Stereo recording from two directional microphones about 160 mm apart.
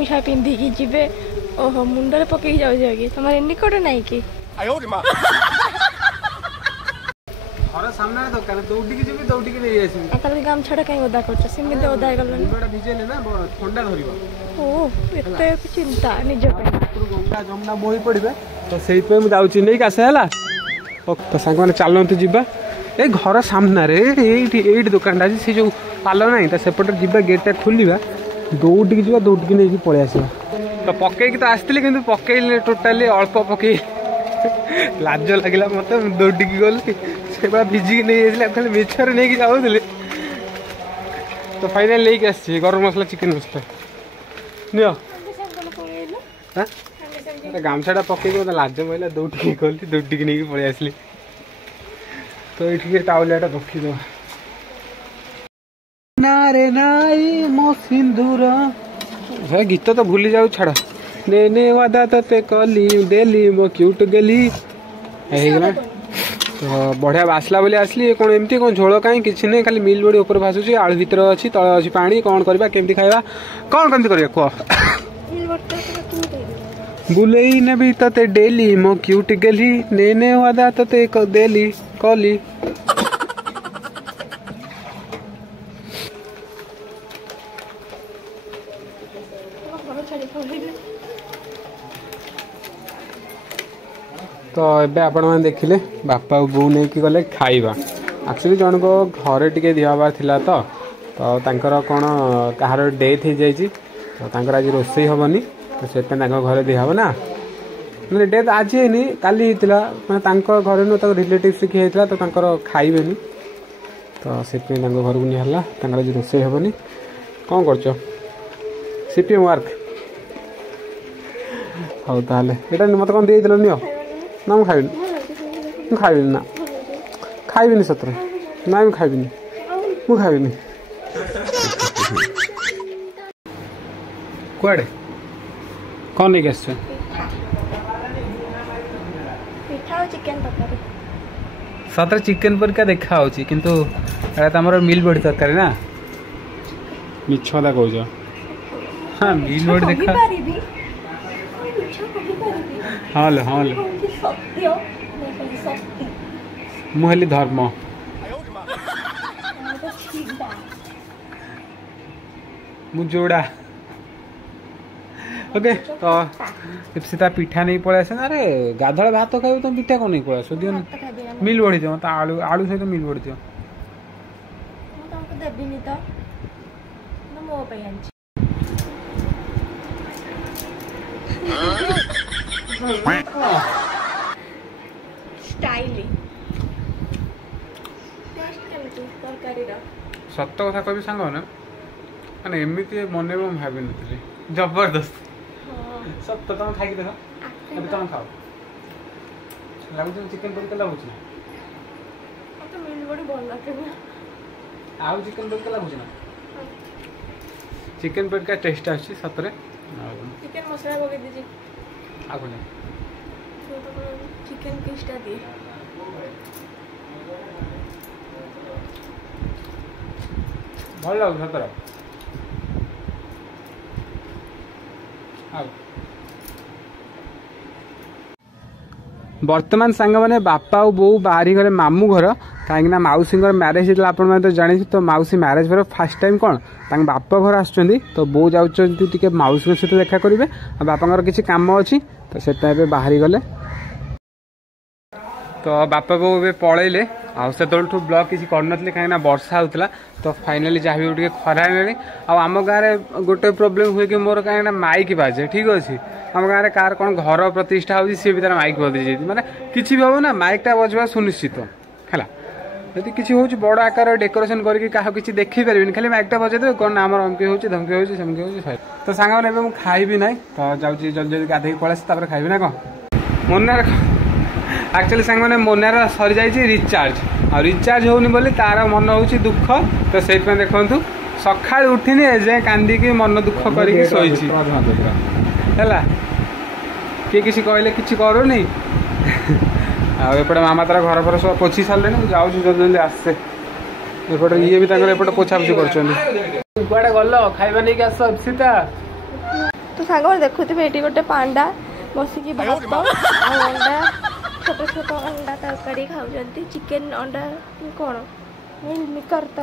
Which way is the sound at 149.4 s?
10° right (ahead or behind).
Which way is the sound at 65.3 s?
35° right (ahead or behind).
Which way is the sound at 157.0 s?
20° right (ahead or behind).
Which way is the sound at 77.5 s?
40° right (ahead or behind).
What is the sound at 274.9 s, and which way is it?
A man's voice, 10° right (ahead or behind).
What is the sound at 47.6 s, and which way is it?
Speech, 5° right (ahead or behind).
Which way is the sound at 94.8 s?
35° right (ahead or behind).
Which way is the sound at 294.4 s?
15° right (ahead or behind).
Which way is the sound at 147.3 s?
50° right (ahead or behind).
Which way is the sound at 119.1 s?
10° right (ahead or behind).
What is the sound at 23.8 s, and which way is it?
Speech, 25° right (ahead or behind).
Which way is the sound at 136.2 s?
50° right (ahead or behind).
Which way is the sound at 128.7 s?
10° right (ahead or behind).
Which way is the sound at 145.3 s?
20° right (ahead or behind).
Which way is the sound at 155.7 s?
15° right (ahead or behind).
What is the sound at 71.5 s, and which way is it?
Speech, 30° right (ahead or behind).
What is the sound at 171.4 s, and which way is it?
A man's voice, 25° right (ahead or behind).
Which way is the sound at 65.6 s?
15° right (ahead or behind).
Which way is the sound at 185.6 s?
65° right (ahead or behind).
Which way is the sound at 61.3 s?
90° right.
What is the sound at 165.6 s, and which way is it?
Speech, 20° right (ahead or behind).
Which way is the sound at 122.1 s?
10° right (ahead or behind).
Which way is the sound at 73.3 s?
25° right (ahead or behind).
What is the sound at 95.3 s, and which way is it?
A man's voice, 30° right (ahead or behind).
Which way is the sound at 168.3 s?
50° right (ahead or behind).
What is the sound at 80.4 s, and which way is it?
Speech, 40° right (ahead or behind).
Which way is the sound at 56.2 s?
75° right (ahead or behind).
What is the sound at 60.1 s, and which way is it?
Speech, 5° right (ahead or behind).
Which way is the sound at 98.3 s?
25° right (ahead or behind).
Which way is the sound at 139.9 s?
5° right (ahead or behind).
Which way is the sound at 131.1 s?
Centre (ahead or behind).